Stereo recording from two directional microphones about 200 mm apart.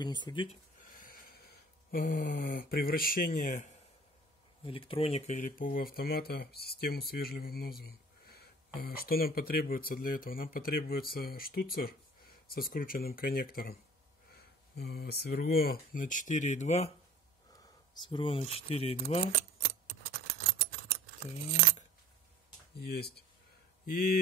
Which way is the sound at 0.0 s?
20° left (ahead or behind).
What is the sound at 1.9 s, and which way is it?
Speech, 50° left (ahead or behind).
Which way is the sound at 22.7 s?
55° left (ahead or behind).